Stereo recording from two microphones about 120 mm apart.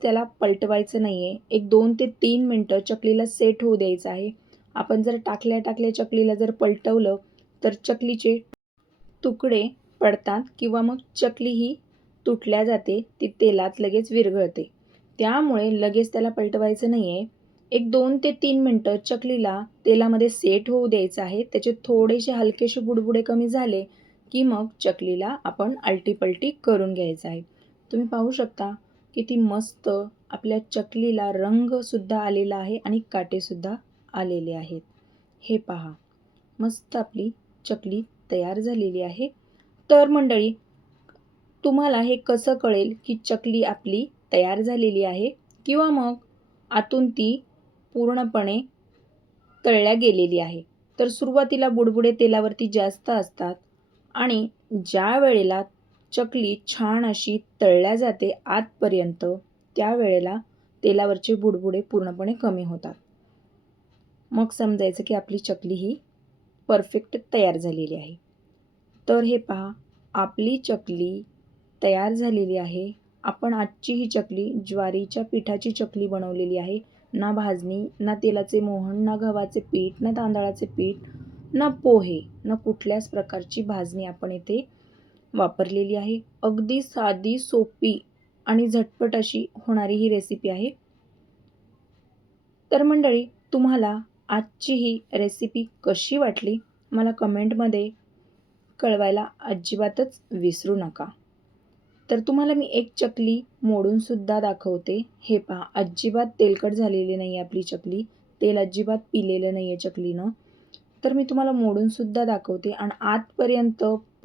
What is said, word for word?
त्याला पलटवायचं नाही आहे. एक दोन ते तीन मिनटं चकलीला सेट होऊ द्यायचं आहे. आपण जर टाकल्या टाकल्या चकलीला जर पलटवलं तर चकलीचे तुकडे पडतात किंवा मग चकली ही तुटल्या जाते, ती तेलात लगेच विरघळते. त्यामुळे लगेच त्याला पलटवायचं नाही आहे. एक दोन ते तीन मिनटं चकलीला तेलामध्ये सेट होऊ द्यायचं आहे. त्याचे थोडेसे हलकेसे बुडबुडे कमी झाले की मग चकलीला आपण आलटी पलटी करून घ्यायचं आहे. तुम्ही पाहू शकता किती मस्त आपल्या चकलीला रंगसुद्धा आलेला आहे आणि काटेसुद्धा आलेले आहेत. हे पहा, मस्त आपली चकली तयार झालेली आहे. तर मंडळी, तुम्हाला हे कसं कळेल की चकली आपली तयार झालेली आहे किंवा मग आतून ती पूर्णपणे तळल्या गेलेली आहे? तर सुरुवातीला बुडबुडे तेलावरती जास्त असतात आणि ज्या वेळेला चकली छान अशी तळल्या जाते आतपर्यंत, त्यावेळेला तेलावरचे बुडबुडे पूर्णपणे कमी होतात. मग समजायचं की आपली चकली ही परफेक्ट तयार झालेली आहे. तर हे पहा, आपली चकली तयार झालेली आहे. आपण आजची ही चकली ज्वारीच्या पिठाची चकली बनवलेली आहे. ना भाजणी, ना तेलाचे मोहन, ना गव्हाचे पीठ, ना तांदळाचे पीठ, ना पोहे, ना कुठल्याच प्रकारची भाजणी आपण इथे वापरलेली आहे. अगदी साधी, सोपी आणि झटपट अशी होणारी ही रेसिपी आहे. तर मंडळी, तुम्हाला आजची ही रेसिपी कशी वाटली मला कमेंटमध्ये कळवायला अजिबातच विसरू नका. तर तुम्हाला मी एक चकली मोडूनसुद्धा दाखवते. हे पहा, अजिबात तेलकट झालेली नाही आहे आपली चकली. तेल अजिबात पिलेलं नाही आहे चकलीनं. तर मी तुम्हाला मोडूनसुद्धा दाखवते आणि आतपर्यंत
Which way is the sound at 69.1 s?
40° right (ahead or behind).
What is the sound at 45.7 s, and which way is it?
Speech, 35° right (ahead or behind).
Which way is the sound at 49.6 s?
40° right (ahead or behind).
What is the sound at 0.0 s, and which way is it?
Speech, 40° right (ahead or behind).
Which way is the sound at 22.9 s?
40° right (ahead or behind).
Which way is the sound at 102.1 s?
35° right (ahead or behind).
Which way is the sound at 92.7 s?
35° right (ahead or behind).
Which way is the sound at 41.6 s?
40° right (ahead or behind).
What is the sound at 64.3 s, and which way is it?
Speech, 40° right (ahead or behind).